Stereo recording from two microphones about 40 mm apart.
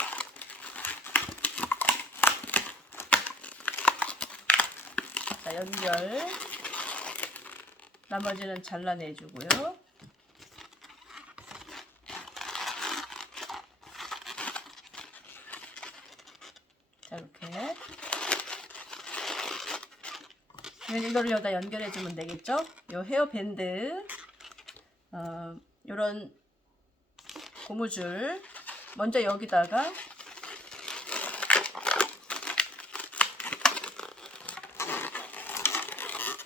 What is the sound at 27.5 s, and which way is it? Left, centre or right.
Speech, left.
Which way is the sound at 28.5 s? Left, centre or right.
Left.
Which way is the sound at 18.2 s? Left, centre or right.
Left.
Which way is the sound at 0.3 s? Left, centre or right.
Left.